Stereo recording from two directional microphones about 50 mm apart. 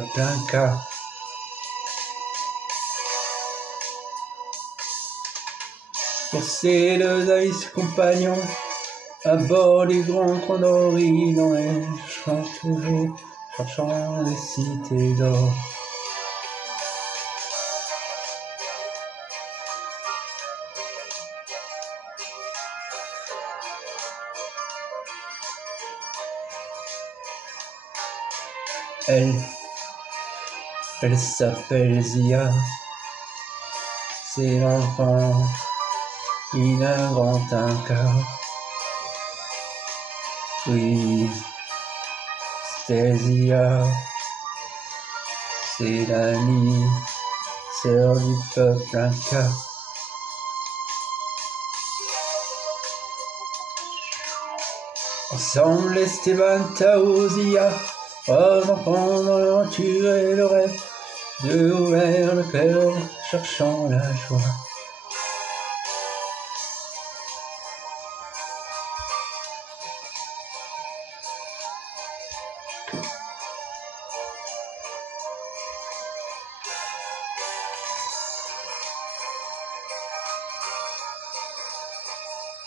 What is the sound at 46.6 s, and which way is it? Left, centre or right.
Music, right.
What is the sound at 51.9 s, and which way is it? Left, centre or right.
Music, right.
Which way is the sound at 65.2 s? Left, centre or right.
Right.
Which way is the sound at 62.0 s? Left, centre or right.
Centre.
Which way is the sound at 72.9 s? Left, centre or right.
Right.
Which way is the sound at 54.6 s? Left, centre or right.
Right.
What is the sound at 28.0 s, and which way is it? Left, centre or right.
Music, right.